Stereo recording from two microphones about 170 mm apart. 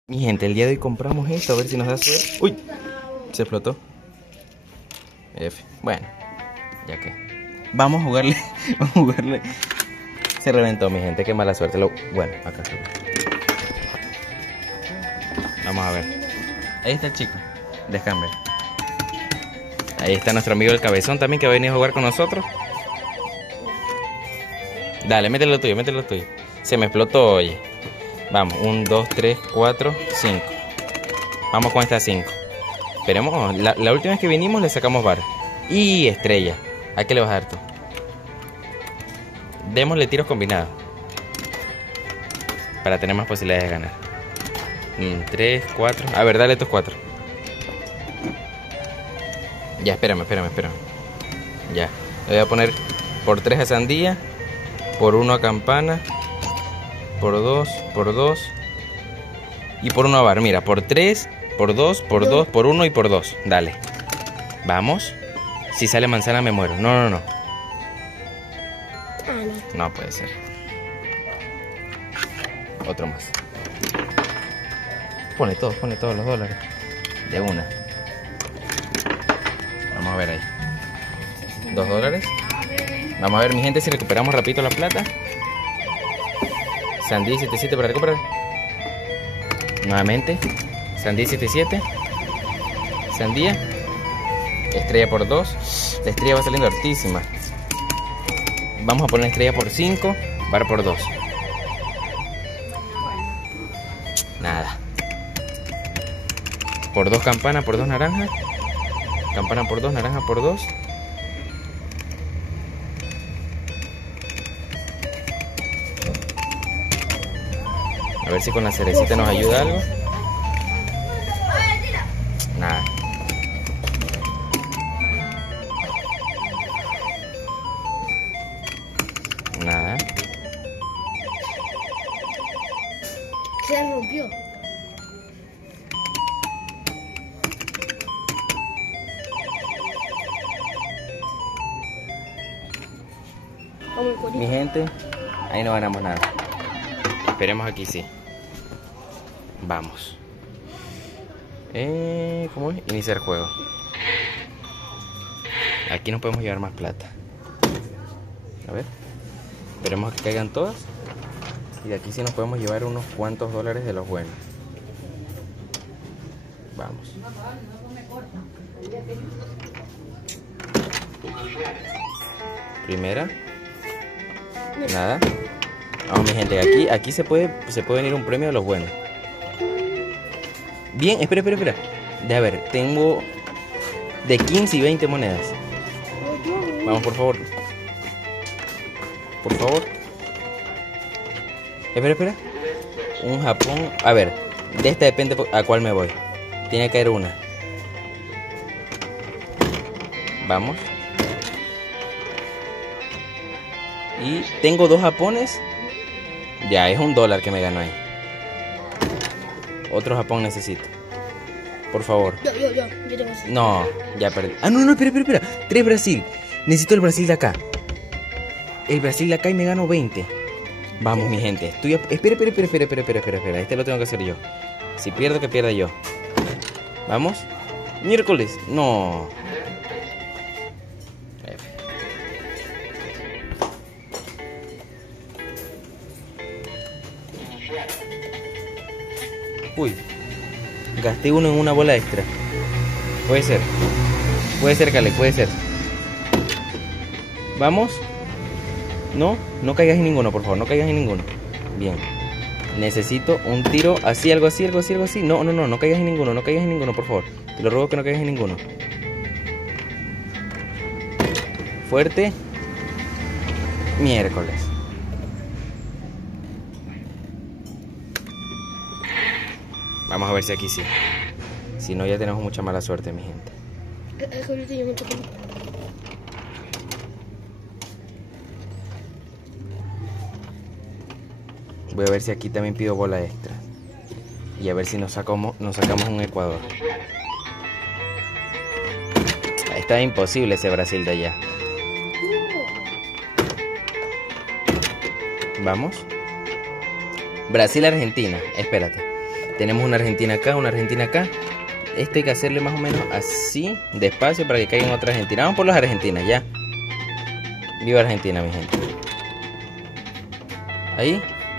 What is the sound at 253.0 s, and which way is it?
Speech, 5° left (ahead or behind).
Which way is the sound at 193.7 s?
5° left (ahead or behind).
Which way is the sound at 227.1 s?
Centre (ahead or behind).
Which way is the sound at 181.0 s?
Centre (ahead or behind).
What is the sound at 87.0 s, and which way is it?
Speech, centre (ahead or behind).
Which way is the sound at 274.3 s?
65° left (ahead or behind).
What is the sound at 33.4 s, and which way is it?
Speech, 5° right (ahead or behind).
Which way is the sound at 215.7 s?
Centre (ahead or behind).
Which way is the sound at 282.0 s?
5° left (ahead or behind).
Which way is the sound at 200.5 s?
5° left (ahead or behind).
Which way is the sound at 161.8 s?
10° left (ahead or behind).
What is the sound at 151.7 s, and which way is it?
Speech, centre (ahead or behind).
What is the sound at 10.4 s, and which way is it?
Speech, 5° left (ahead or behind).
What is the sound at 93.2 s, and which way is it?
Speech, centre (ahead or behind).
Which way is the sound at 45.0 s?
Centre (ahead or behind).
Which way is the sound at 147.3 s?
5° left (ahead or behind).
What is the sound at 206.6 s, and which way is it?
A man's voice, centre (ahead or behind).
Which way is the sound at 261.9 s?
Centre (ahead or behind).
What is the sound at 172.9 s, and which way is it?
Speech, centre (ahead or behind).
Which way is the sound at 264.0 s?
Centre (ahead or behind).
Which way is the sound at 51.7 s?
Centre (ahead or behind).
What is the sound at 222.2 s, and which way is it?
Speech, 25° left (ahead or behind).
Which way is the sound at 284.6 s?
Centre (ahead or behind).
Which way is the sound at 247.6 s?
Centre (ahead or behind).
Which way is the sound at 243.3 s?
Centre (ahead or behind).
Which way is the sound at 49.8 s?
Centre (ahead or behind).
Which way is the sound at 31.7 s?
5° right (ahead or behind).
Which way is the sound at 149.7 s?
Centre (ahead or behind).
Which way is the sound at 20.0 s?
Centre (ahead or behind).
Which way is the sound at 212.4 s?
70° left (ahead or behind).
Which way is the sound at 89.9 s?
10° right (ahead or behind).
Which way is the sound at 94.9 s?
5° right (ahead or behind).